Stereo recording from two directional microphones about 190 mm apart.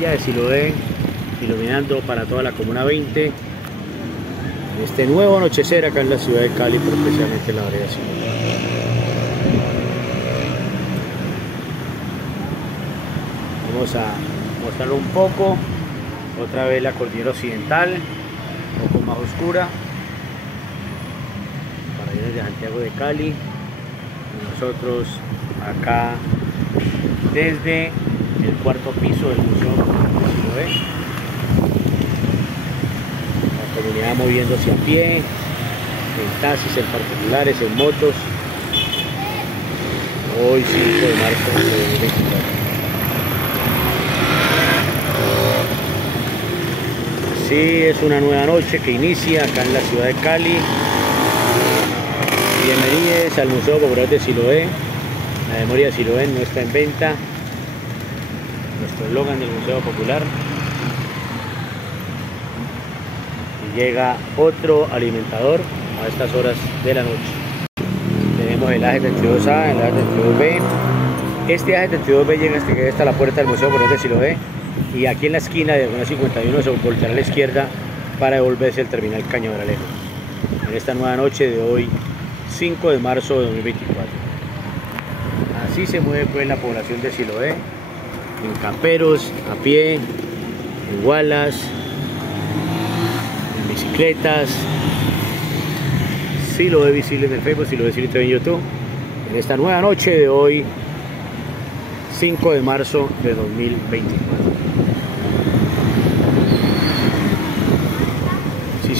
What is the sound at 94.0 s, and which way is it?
Speech, 25° right (ahead or behind).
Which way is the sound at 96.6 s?
15° right (ahead or behind).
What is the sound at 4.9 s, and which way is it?
Speech, 25° right (ahead or behind).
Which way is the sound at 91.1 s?
25° right (ahead or behind).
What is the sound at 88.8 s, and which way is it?
Speech, 25° right (ahead or behind).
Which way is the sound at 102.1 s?
20° right (ahead or behind).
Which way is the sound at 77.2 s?
5° right (ahead or behind).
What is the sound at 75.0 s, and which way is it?
Speech, centre (ahead or behind).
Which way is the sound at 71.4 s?
5° right (ahead or behind).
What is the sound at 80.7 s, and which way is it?
Speech, centre (ahead or behind).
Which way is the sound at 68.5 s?
Centre (ahead or behind).